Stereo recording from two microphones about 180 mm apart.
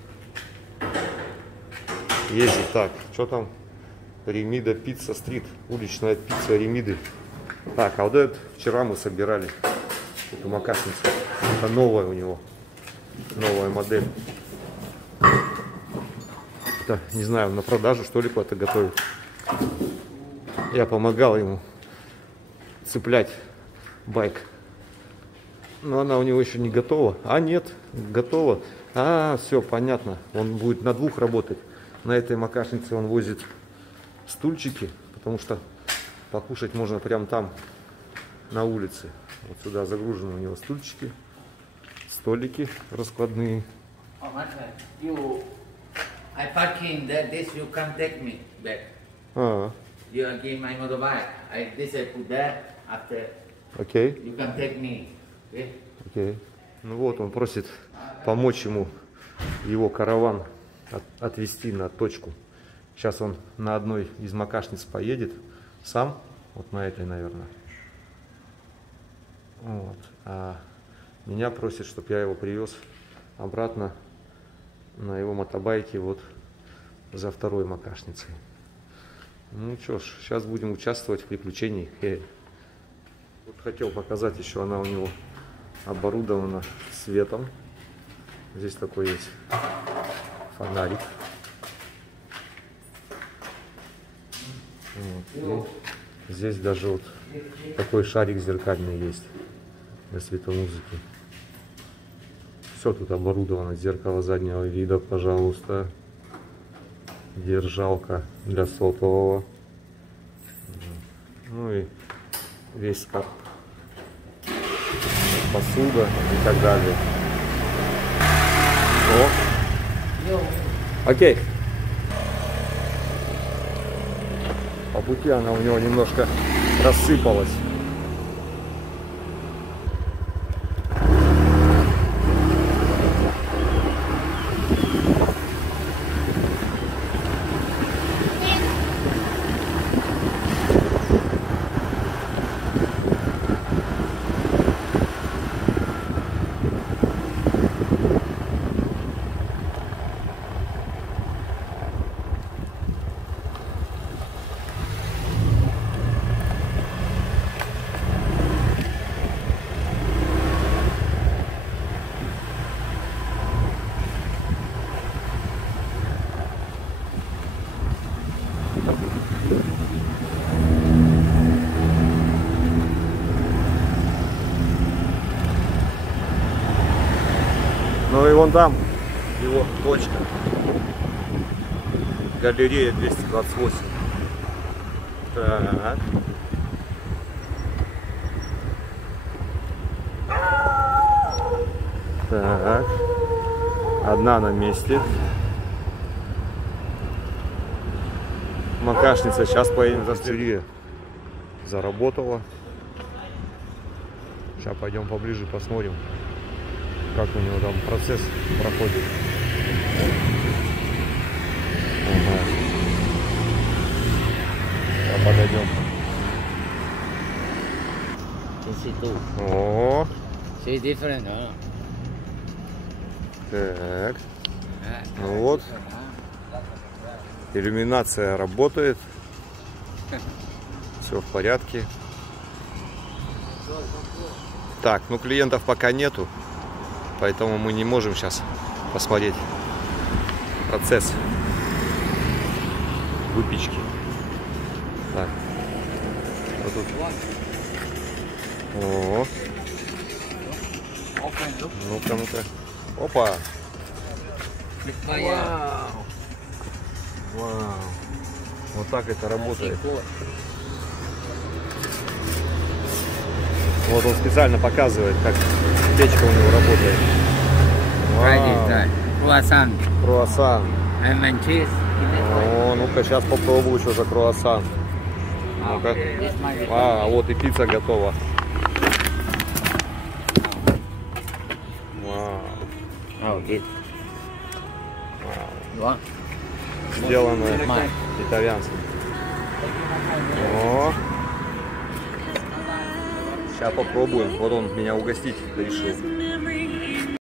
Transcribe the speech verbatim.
Езжу. Так, что там? Ремида Пицца Стрит. Уличная пицца Ремиды. Так, а вот этот вчера мы собирали. Эту макашницу. Это новая у него. Новая модель. Это, не знаю, на продажу что ли куда-то готовит. Я помогал ему цеплять байк. Но она у него еще не готова. А, нет, готова. А, все, понятно. Он будет на двух работать. На этой макашнице он возит стульчики, потому что покушать можно прямо там, на улице. Вот сюда загружены у него стульчики, столики раскладные. А. You give my motorbike. I this I put that after. Okay. You can take me. Okay. Okay. Ну вот, он просит помочь ему его караван от, отвезти на точку. Сейчас он на одной из макашниц поедет сам, вот на этой, наверное. Вот. А меня просит, чтобы я его привез обратно на его мотобайке вот за второй макашницей. Ну что ж, сейчас будем участвовать в приключении. Вот хотел показать еще, она у него оборудована светом. Здесь такой есть фонарик. Вот. Здесь даже вот такой шарик зеркальный есть для светомузыки. Все тут оборудовано. Зеркало заднего вида, пожалуйста. Держалка для сотового. Ну и весь скарб. Посуда и так далее. О. Окей. По пути она у него немножко рассыпалась. Ну и вон там его точка. Галерея двести двадцать восемь. Так. Так. Одна на месте. Макашница. Сейчас поедем за стерия. Заработала. Сейчас пойдем поближе посмотрим, как у него там процесс проходит. Ага. Сейчас подойдем. О, так. Ну вот. Иллюминация работает. Все в порядке. Так, ну клиентов пока нету. Поэтому мы не можем сейчас посмотреть процесс выпечки. Так. Вот тут. О. Ну-ка, ну-ка. Опа. Вау. Вау. Вот так это работает. Вот он специально показывает, как печка у него работает. Вау. Круассан. Круассан. О, ну-ка, сейчас попробую, что за круассан. Ну-ка. А, вот и пицца готова. Вау. Вау. Сделано итальянцем. О. Сейчас попробуем. Вот он меня угостить решил.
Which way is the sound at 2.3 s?
5° left (ahead or behind).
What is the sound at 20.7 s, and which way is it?
Speech, 5° left (ahead or behind).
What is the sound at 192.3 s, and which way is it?
Speech, 10° right (ahead or behind).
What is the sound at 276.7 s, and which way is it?
A man's voice, centre (ahead or behind).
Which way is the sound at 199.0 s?
5° right (ahead or behind).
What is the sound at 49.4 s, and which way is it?
Speech, 10° right (ahead or behind).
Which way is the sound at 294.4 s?
Centre (ahead or behind).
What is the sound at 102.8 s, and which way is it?
Speech, centre (ahead or behind).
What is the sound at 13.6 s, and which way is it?
Speech, centre (ahead or behind).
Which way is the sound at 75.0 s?
10° left (ahead or behind).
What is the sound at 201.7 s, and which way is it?
Speech, 10° left (ahead or behind).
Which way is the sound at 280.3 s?
20° right (ahead or behind).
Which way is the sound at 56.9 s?
Centre (ahead or behind).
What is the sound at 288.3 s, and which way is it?
A man's voice, 5° left (ahead or behind).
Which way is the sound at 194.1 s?
10° right (ahead or behind).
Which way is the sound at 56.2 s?
10° right (ahead or behind).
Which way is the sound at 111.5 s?
Centre (ahead or behind).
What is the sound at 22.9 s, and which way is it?
Speech, 5° left (ahead or behind).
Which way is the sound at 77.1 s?
Centre (ahead or behind).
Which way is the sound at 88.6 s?
Centre (ahead or behind).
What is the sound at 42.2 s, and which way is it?
Speech, 5° right (ahead or behind).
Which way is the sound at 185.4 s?
5° right (ahead or behind).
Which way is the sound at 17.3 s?
10° left (ahead or behind).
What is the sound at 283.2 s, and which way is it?
Speech, 50° left (ahead or behind).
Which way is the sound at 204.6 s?
10° left (ahead or behind).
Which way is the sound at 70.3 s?
Centre (ahead or behind).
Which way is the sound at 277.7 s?
Centre (ahead or behind).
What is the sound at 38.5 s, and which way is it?
Speech, 5° left (ahead or behind).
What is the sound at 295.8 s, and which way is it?
Music, 10° right (ahead or behind).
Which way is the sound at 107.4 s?
5° left (ahead or behind).